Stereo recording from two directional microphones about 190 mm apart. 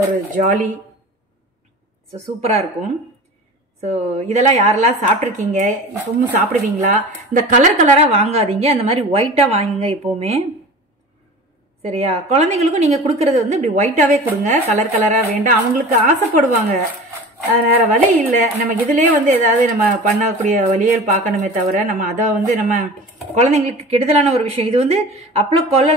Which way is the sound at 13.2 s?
35° right (ahead or behind).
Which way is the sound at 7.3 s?
40° right (ahead or behind).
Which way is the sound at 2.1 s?
35° right (ahead or behind).